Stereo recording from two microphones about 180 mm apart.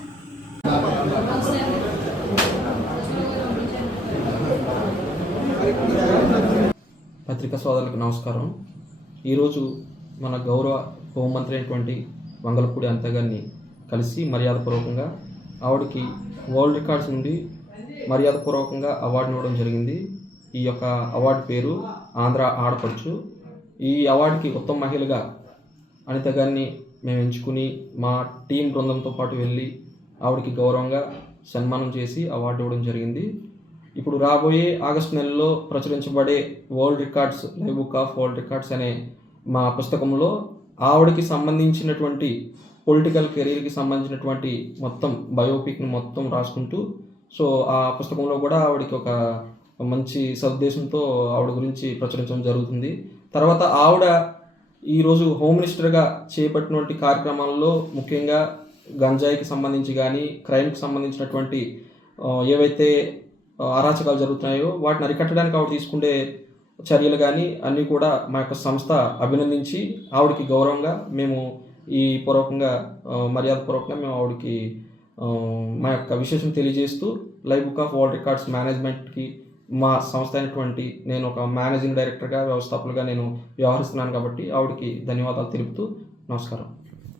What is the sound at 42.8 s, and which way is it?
A man's voice, 15° left (ahead or behind).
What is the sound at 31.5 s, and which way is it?
A man's voice, 15° left (ahead or behind).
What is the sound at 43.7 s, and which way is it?
Speech, 15° left (ahead or behind).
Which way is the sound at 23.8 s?
15° left (ahead or behind).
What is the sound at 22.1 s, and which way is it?
A man's voice, 15° left (ahead or behind).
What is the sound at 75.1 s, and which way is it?
Speech, 15° left (ahead or behind).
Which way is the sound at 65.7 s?
15° left (ahead or behind).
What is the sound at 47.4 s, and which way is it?
Speech, 15° left (ahead or behind).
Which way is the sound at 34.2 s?
15° left (ahead or behind).